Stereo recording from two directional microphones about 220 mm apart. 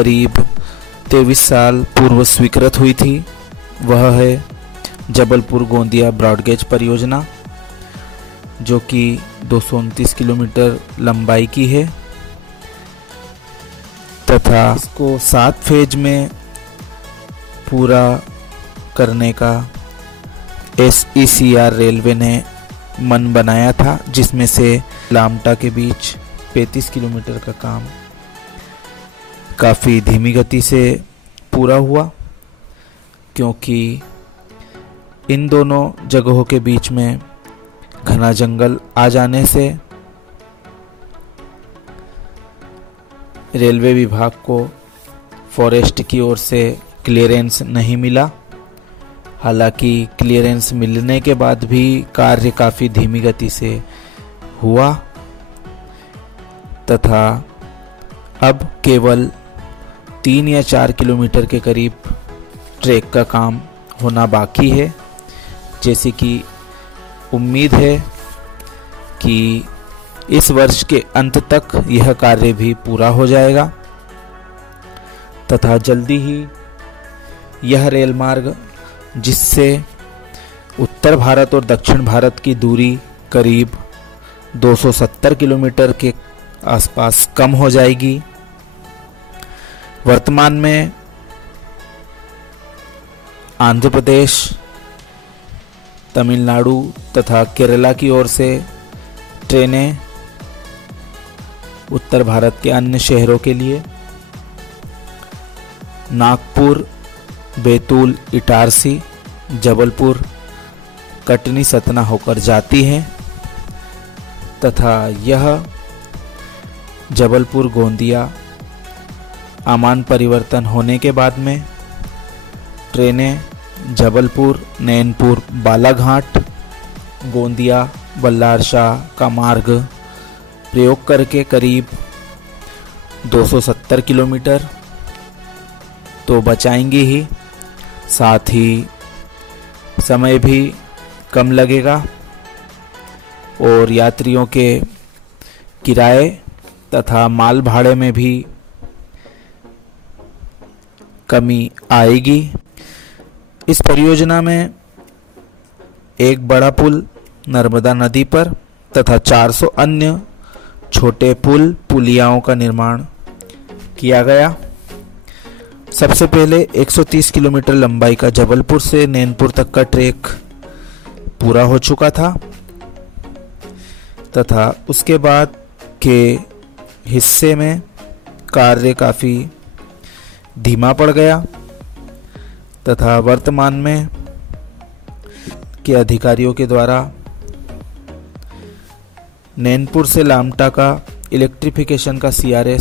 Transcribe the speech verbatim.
करीब तेईस साल पूर्व स्वीकृत हुई थी, वह है जबलपुर गोंदिया ब्रॉडगेज परियोजना, जो कि दो सौ उनतीस किलोमीटर लंबाई की है तथा इसको सात फेज में पूरा करने का S E C R railway ने मन बनाया था, जिसमें से लामटा के बीच पैंतीस किलोमीटर का काम काफ़ी धीमी गति से पूरा हुआ, क्योंकि इन दोनों जगहों के बीच में घना जंगल आ जाने से रेलवे विभाग को फॉरेस्ट की ओर से क्लियरेंस नहीं मिला। हालांकि क्लियरेंस मिलने के बाद भी कार्य काफ़ी धीमी गति से हुआ तथा अब केवल तीन या चार किलोमीटर के करीब ट्रैक का काम होना बाकी है, जैसे कि उम्मीद है कि इस वर्ष के अंत तक यह कार्य भी पूरा हो जाएगा तथा जल्दी ही यह रेल मार्ग, जिससे उत्तर भारत और दक्षिण भारत की दूरी करीब दो सौ सत्तर किलोमीटर के आसपास कम हो जाएगी। वर्तमान में आंध्र प्रदेश, तमिलनाडु तथा केरला की ओर से ट्रेनें उत्तर भारत के अन्य शहरों के लिए नागपुर, बैतूल, इटारसी, जबलपुर, कटनी, सतना होकर जाती हैं तथा यह जबलपुर गोंदिया अमान परिवर्तन होने के बाद में ट्रेनें जबलपुर, नैनपुर, बालाघाट, गोंदिया, बल्लार शाह का मार्ग प्रयोग करके करीब दो सौ सत्तर किलोमीटर तो बचाएंगे ही, साथ ही समय भी कम लगेगा और यात्रियों के किराए तथा माल भाड़े में भी कमी आएगी। इस परियोजना में एक बड़ा पुल नर्मदा नदी पर तथा चार सौ अन्य छोटे पुल पुलियाओं का निर्माण किया गया। सबसे पहले एक सौ तीस किलोमीटर लंबाई का जबलपुर से नैनपुर तक का ट्रैक पूरा हो चुका था तथा उसके बाद के हिस्से में कार्य काफ़ी धीमा पड़ गया तथा वर्तमान में के अधिकारियों के द्वारा नैनपुर से लामटा का इलेक्ट्रिफिकेशन का सी आर एस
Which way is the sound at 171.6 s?
45° left (ahead or behind).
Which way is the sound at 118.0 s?
40° left (ahead or behind).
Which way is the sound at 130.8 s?
45° left (ahead or behind).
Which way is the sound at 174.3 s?
45° left (ahead or behind).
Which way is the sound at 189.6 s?
45° left (ahead or behind).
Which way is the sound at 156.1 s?
45° left (ahead or behind).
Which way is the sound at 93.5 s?
45° left (ahead or behind).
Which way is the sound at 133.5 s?
40° left (ahead or behind).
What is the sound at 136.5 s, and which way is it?
Speech, 45° left (ahead or behind).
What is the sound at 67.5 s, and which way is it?
Speech, 40° left (ahead or behind).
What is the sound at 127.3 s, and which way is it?
Speech, 35° left (ahead or behind).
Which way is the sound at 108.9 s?
45° left (ahead or behind).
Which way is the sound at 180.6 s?
45° left (ahead or behind).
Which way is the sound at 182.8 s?
45° left (ahead or behind).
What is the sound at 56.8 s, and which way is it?
Speech, 40° left (ahead or behind).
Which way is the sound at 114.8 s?
45° left (ahead or behind).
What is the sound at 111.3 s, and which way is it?
A man's voice, 45° left (ahead or behind).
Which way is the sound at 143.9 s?
40° left (ahead or behind).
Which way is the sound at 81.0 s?
40° left (ahead or behind).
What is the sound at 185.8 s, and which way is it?
Speech, 40° left (ahead or behind).